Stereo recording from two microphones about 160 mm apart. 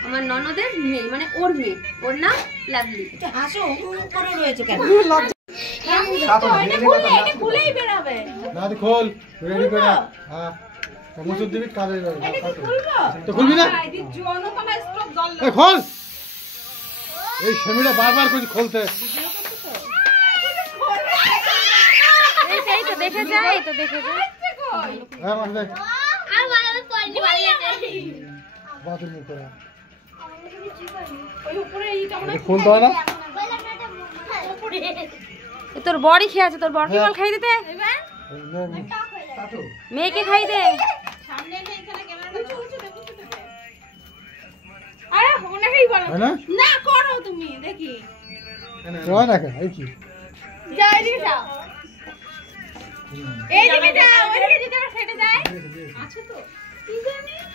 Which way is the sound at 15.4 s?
Centre (ahead or behind).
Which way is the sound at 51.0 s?
45° right (ahead or behind).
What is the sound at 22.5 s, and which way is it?
Children playing, 10° right (ahead or behind).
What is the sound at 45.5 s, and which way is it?
Speech, 85° right.